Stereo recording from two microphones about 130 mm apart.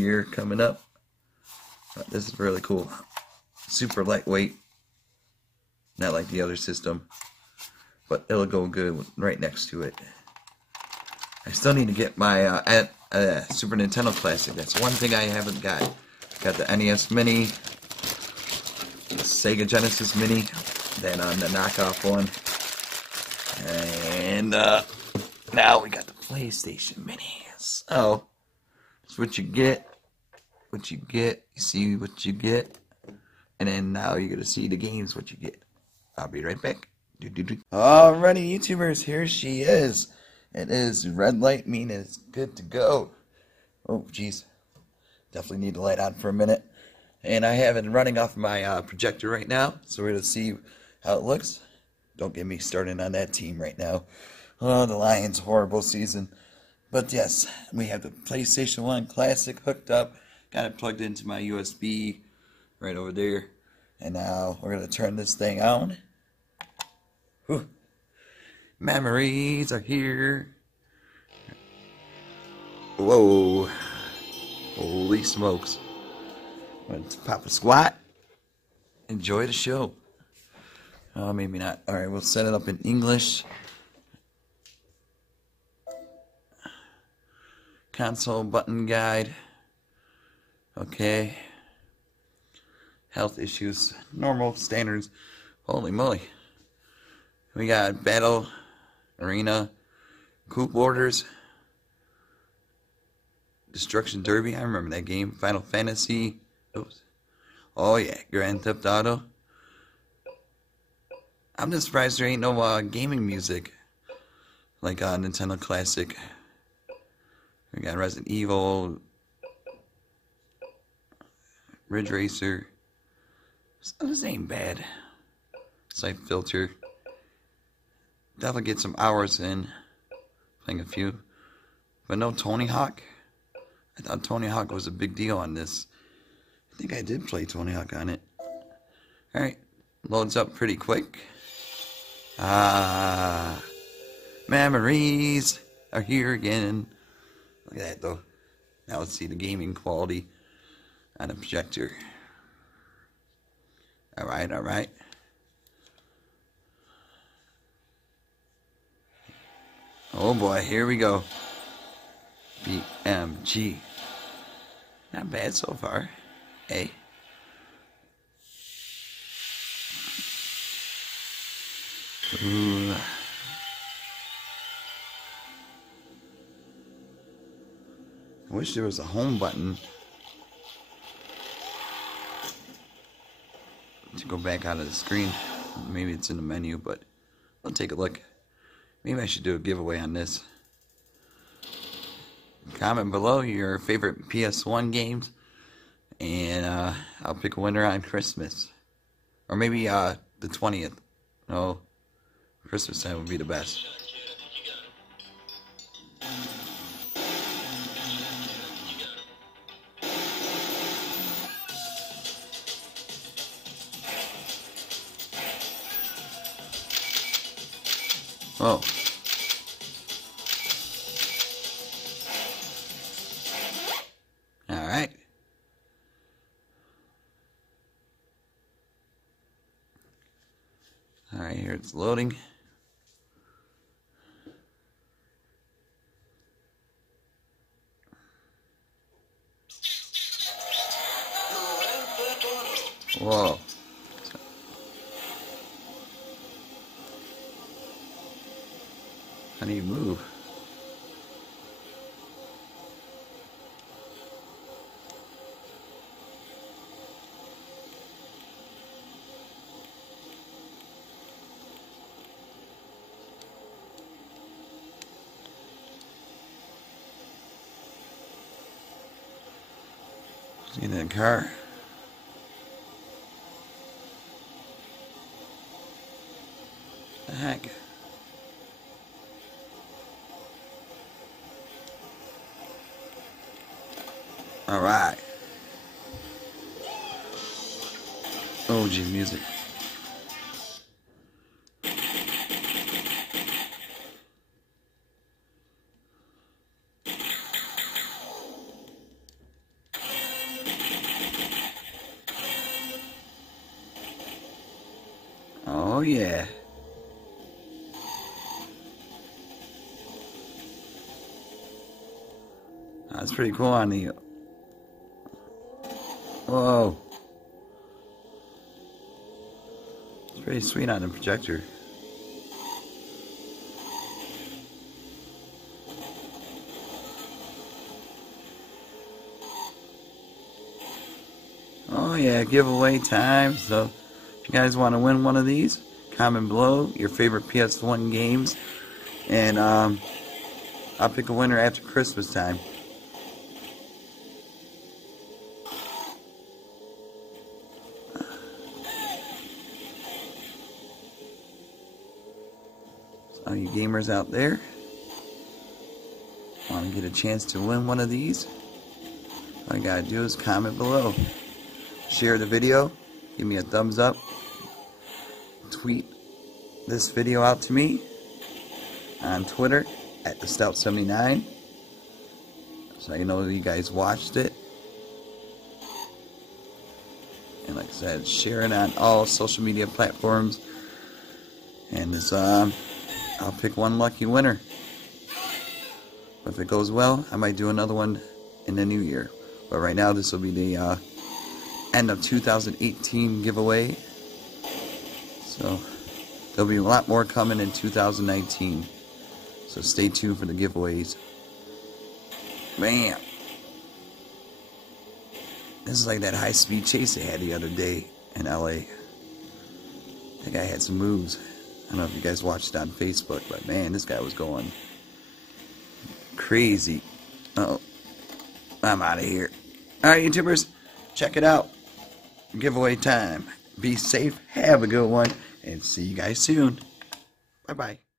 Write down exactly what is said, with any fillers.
Here coming up. This is really cool. Super lightweight. Not like the other system, but it'll go good right next to it. I still need to get my uh, at, uh, Super Nintendo Classic. That's one thing I haven't got. Got the N E S Mini, the Sega Genesis Mini, then on the knockoff one, and uh, now we got the PlayStation Mini. So that's what you get. What you get. You see what you get, and then now you're gonna see the games. What you get. I'll be right back. Do, do, do. Alrighty, YouTubers, here she is. It is red light, meaning it's good to go. Oh, jeez. Definitely need the light on for a minute. And I have it running off my uh, projector right now, so we're going to see how it looks. Don't get me started on that team right now. Oh, the Lions, horrible season. But yes, we have the PlayStation one Classic hooked up. Got it plugged into my U S B right over there. And now we're going to turn this thing on. Whew. Memories are here. Whoa. Holy smokes. Let's pop a squat. Enjoy the show. Oh, maybe not. Alright, we'll set it up in English. Console button guide. Okay. Health issues. Normal standards. Holy moly. We got Battle Arena. Coop Orders. Destruction Derby. I remember that game. Final Fantasy. Oops. Oh yeah. Grand Theft Auto. I'm just surprised there ain't no uh, gaming music. Like uh, Nintendo Classic. We got Resident Evil. Ridge Racer. So this ain't bad. Site Filter. Definitely get some hours in. Playing a few. But no Tony Hawk. I thought Tony Hawk was a big deal on this. I think I did play Tony Hawk on it. Alright. Loads up pretty quick. Ah. Memories are here again. Look at that though. Now let's see the gaming quality on a projector. Alright, alright. Oh boy, here we go. B M G. Not bad so far. Hey. Ooh. I wish there was a home button to go back out of the screen. Maybe it's in the menu, but I'll take a look. Maybe I should do a giveaway on this. Comment below your favorite P S one games, and uh, I'll pick a winner on Christmas. Or maybe uh, the twentieth. No, Christmas time would be the best. Oh. Alright. Alright, here it's loading. Whoa. How do you move? See that car? The heck? All right. Oh, gee, music. Oh, yeah. That's pretty cool on the... Whoa. It's pretty sweet on the projector. Oh yeah, giveaway time. So if you guys want to win one of these, comment below your favorite P S one games, and um, I'll pick a winner after Christmas time. All you gamers out there want to get a chance to win one of these, all you gotta do is comment below, share the video, give me a thumbs up, tweet this video out to me on Twitter at the Stout seventy-nine so I know that you guys watched it, and like I said, share it on all social media platforms, and it's um I'll pick one lucky winner. But if it goes well, I might do another one in the new year. But right now, this will be the uh, end of two thousand eighteen giveaway. So there'll be a lot more coming in two thousand nineteen. So stay tuned for the giveaways. Bam! This is like that high-speed chase they had the other day in L A. That guy had some moves. I don't know if you guys watched it on Facebook, but man, this guy was going crazy. Uh oh, I'm out of here. Alright, YouTubers, check it out. Giveaway time. Be safe, have a good one, and see you guys soon. Bye-bye.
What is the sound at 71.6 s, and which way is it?
Music, 90° left.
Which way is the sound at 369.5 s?
25° left (ahead or behind).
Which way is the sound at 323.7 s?
60° left (ahead or behind).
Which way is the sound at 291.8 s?
70° left (ahead or behind).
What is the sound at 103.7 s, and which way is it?
Speech, centre (ahead or behind).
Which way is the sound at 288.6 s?
10° left (ahead or behind).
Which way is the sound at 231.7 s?
Centre (ahead or behind).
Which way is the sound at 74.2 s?
60° left (ahead or behind).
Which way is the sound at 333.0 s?
15° left (ahead or behind).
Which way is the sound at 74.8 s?
5° right (ahead or behind).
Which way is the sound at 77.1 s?
15° left (ahead or behind).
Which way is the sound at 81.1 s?
10° left (ahead or behind).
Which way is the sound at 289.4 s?
75° left (ahead or behind).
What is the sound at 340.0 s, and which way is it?
Music, 60° left (ahead or behind).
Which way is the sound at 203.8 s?
55° left (ahead or behind).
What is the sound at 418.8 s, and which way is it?
Speech, 20° left (ahead or behind).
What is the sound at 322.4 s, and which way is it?
Printer, 60° left (ahead or behind).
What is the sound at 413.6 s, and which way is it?
Speech, 30° left (ahead or behind).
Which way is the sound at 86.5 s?
Centre (ahead or behind).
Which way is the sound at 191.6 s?
55° left (ahead or behind).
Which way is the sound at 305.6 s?
15° left (ahead or behind).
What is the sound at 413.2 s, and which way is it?
Speech, 50° left (ahead or behind).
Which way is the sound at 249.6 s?
Centre (ahead or behind).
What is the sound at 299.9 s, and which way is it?
Vehicle, 65° left (ahead or behind).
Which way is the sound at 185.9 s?
5° right (ahead or behind).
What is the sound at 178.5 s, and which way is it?
Speech, centre (ahead or behind).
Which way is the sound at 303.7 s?
60° left (ahead or behind).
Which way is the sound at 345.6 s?
60° left (ahead or behind).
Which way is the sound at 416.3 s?
15° left (ahead or behind).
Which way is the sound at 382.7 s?
55° left (ahead or behind).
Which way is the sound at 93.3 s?
15° left (ahead or behind).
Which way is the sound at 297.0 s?
60° left (ahead or behind).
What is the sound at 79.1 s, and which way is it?
Speech, 5° left (ahead or behind).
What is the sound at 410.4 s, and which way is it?
Speech, 25° left (ahead or behind).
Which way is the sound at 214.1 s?
65° left (ahead or behind).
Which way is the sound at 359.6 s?
25° left (ahead or behind).